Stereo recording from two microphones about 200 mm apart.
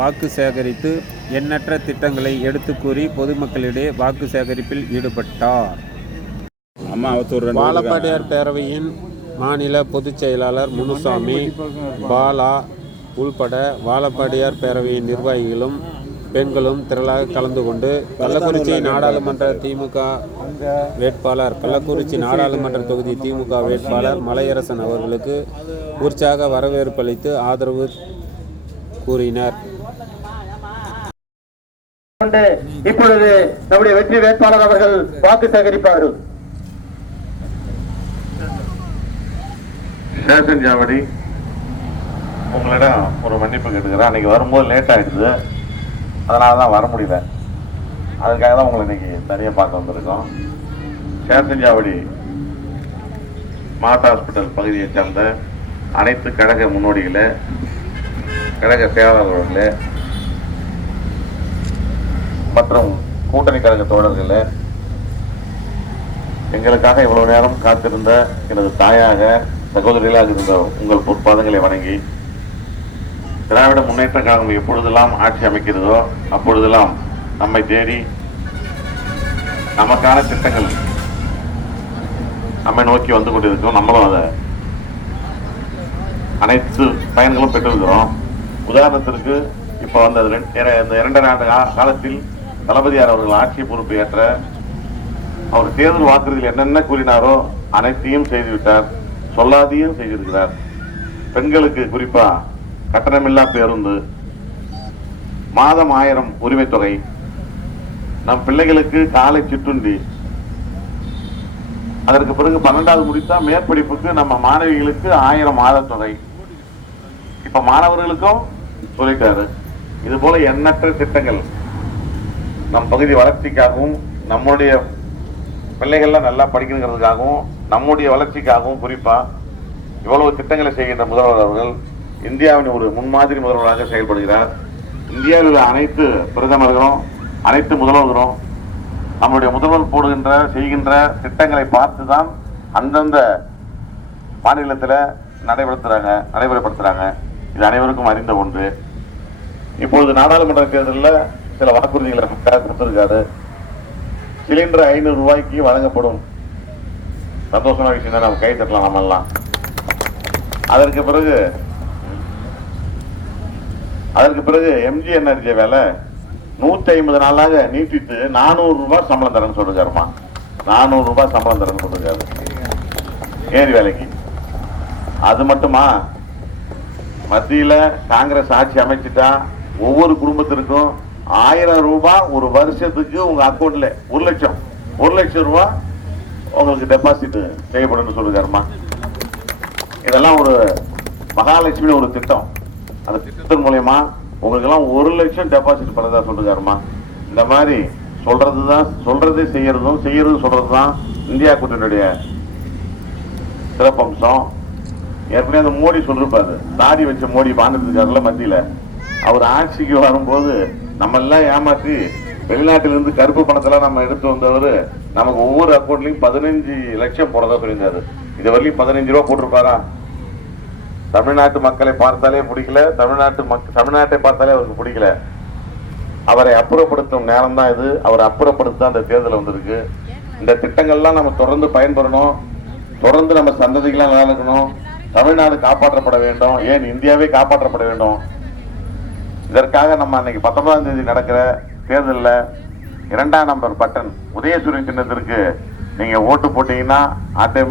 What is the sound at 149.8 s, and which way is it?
A man's voice, 40° left (ahead or behind).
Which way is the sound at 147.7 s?
35° left (ahead or behind).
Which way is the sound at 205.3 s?
40° left (ahead or behind).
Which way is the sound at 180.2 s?
40° left (ahead or behind).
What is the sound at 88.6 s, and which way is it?
Speech, 45° left (ahead or behind).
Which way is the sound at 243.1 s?
5° left (ahead or behind).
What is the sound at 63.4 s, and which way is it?
A man's voice, 65° left (ahead or behind).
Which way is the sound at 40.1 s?
50° left (ahead or behind).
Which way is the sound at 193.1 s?
35° left (ahead or behind).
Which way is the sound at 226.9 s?
40° left (ahead or behind).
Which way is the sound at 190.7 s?
60° right (ahead or behind).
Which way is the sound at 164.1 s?
40° left (ahead or behind).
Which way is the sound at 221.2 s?
65° left (ahead or behind).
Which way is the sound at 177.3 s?
35° left (ahead or behind).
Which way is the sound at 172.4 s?
60° right (ahead or behind).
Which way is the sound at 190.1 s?
40° left (ahead or behind).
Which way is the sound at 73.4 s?
40° left (ahead or behind).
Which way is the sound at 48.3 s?
15° left (ahead or behind).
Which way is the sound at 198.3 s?
40° left (ahead or behind).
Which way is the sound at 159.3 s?
50° right (ahead or behind).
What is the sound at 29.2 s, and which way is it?
A man's voice, 10° right (ahead or behind).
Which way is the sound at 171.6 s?
60° right (ahead or behind).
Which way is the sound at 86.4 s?
35° left (ahead or behind).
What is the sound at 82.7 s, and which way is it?
A man's voice, 35° left (ahead or behind).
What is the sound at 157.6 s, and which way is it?
A man's voice, 45° left (ahead or behind).